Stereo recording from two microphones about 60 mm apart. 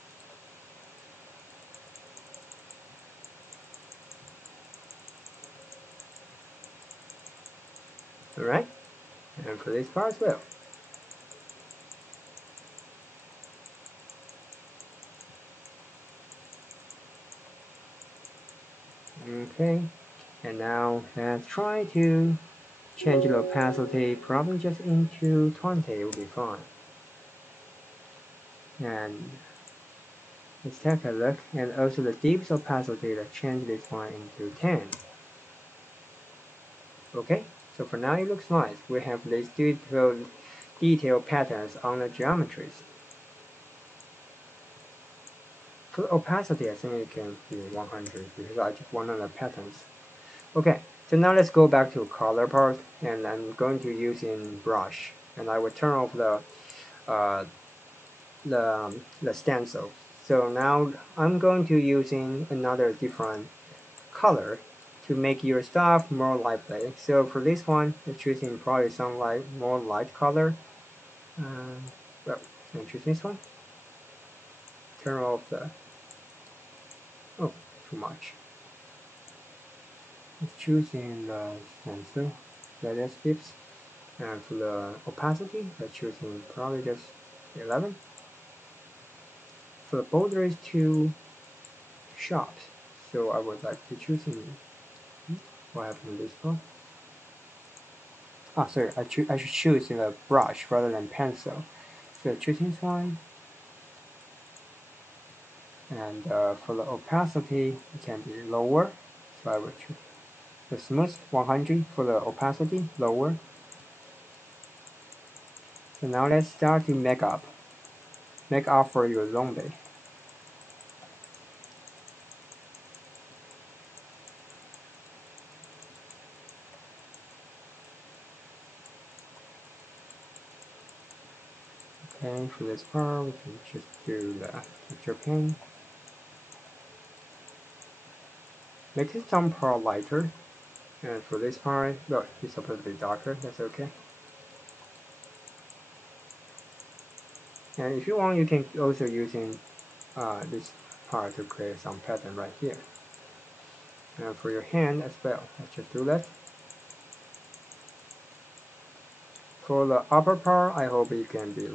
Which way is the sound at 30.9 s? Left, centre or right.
Centre.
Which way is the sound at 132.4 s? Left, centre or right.
Centre.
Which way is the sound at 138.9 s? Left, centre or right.
Centre.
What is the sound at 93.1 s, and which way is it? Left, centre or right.
Speech, centre.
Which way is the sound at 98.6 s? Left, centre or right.
Centre.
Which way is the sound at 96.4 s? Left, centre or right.
Right.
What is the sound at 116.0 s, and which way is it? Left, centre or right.
Speech, centre.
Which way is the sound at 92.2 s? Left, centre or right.
Centre.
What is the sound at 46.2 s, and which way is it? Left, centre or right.
Speech, centre.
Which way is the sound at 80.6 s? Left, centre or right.
Centre.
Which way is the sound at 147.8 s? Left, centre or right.
Centre.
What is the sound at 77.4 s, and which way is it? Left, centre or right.
Speech, right.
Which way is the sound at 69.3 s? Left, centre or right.
Centre.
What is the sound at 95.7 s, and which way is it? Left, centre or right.
Speech, centre.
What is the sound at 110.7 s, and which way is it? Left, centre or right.
Speech, centre.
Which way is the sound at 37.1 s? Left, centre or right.
Centre.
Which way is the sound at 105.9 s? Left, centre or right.
Right.